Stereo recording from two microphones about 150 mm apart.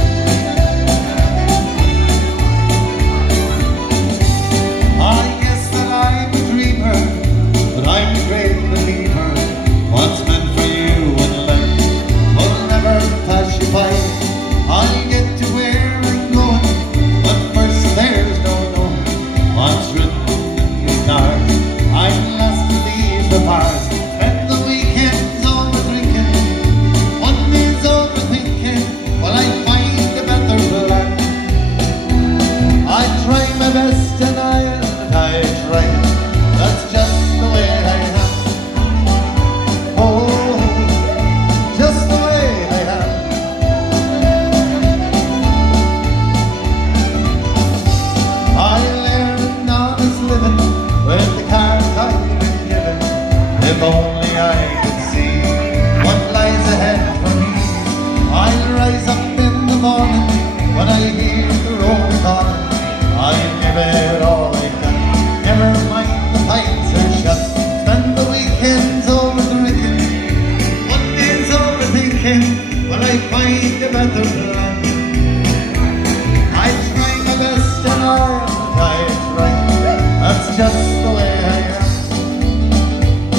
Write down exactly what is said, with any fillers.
If only I could see what lies ahead for me. I'll rise up in the morning when I hear the road calling. I'll give it all I can, never mind the pints are shut. Spend the weekends over drinking, one day's over thinking, will I find a better plan? I try my best and all I try, that's just the way I am.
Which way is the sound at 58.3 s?
30° left (ahead or behind).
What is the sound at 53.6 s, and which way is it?
Music, 25° left (ahead or behind).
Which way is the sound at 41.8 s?
25° left (ahead or behind).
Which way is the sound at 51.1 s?
30° left (ahead or behind).